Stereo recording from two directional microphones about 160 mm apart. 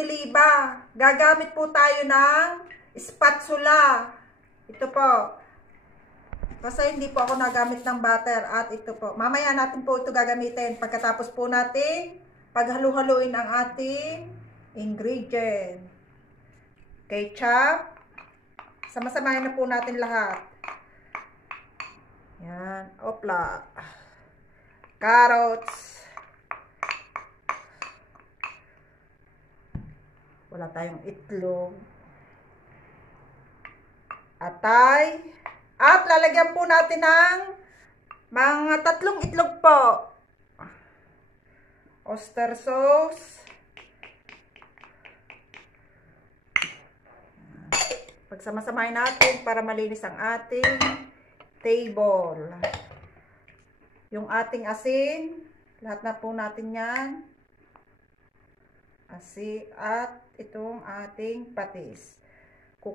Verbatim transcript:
Liba, gagamit po tayo ng spatula. Ito po. Kasi hindi po ako nagamit ng butter. At ito po. Mamaya natin po ito gagamitin. Pagkatapos po natin paghalu-haluin ang ating ingredient. Ketchup. Sama-samahin na po natin lahat. Yan. Opla. Carrots. Wala tayong itlog. Atay. At lalagyan po natin ng mga tatlong itlog po. Oyster sauce. Pagsama-samahin natin para malinis ang ating table. Yung ating asin. Lahat na po natin yan. Asin at itong ating patis.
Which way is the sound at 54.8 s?
5° right (ahead or behind).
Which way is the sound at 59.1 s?
5° right (ahead or behind).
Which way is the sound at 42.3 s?
5° right (ahead or behind).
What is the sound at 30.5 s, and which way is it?
Speech, 10° left (ahead or behind).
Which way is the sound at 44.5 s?
Centre (ahead or behind).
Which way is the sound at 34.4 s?
5° right (ahead or behind).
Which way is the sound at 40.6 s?
10° left (ahead or behind).